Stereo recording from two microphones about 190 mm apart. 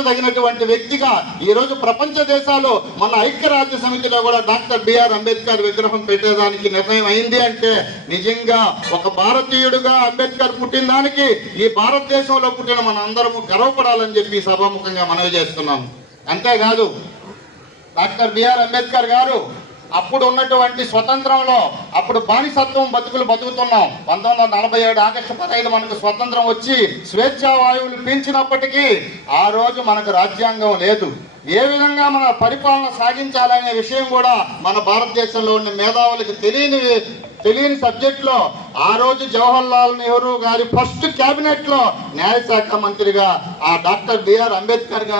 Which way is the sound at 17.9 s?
30° left (ahead or behind).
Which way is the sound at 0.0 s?
30° left (ahead or behind).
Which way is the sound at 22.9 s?
30° left (ahead or behind).